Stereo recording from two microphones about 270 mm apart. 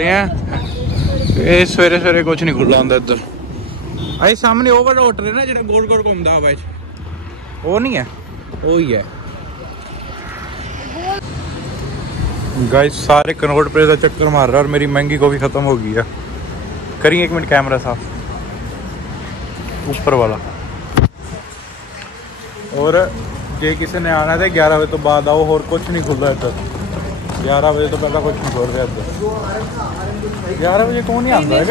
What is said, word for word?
ਇਹ ਸਵੇਰੇ ਸਵੇਰੇ ਕੁਝ ਨਹੀਂ ਖੁੱਲਾ ਹੁੰਦਾ ਇੱਧਰ। ਆਹ ਸਾਹਮਣੇ ਉਹ ਵਾਲਾ ਹੋਟਲ ਹੈ ਨਾ ਜਿਹੜਾ ਗੋਲ ਗੋਲ ਘੁੰਮਦਾ ਹਵਾ 'ਚ, ਉਹ ਨਹੀਂ ਹੈ, ਉਹ ਹੀ ਹੈ। गाइस सारे कनॉट प्लेस का चक्कर मार रहा है और मेरी महंगी कॉफी खत्म हो गई है। करिए एक मिनट कैमरा साफ, ऊपर वाला। और जे किसी ने आना है तो ग्यारह बजे तो बाद आओ, और कुछ नहीं खुल रहा इधर। ग्यारह बजे तो पहला कुछ नहीं खोल रहा इधर। ग्यारह बजे कौन नहीं आता है।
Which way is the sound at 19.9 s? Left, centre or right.
Centre.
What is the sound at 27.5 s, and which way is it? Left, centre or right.
Speech, centre.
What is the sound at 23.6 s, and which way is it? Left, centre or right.
Speech, centre.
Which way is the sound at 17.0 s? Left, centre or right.
Centre.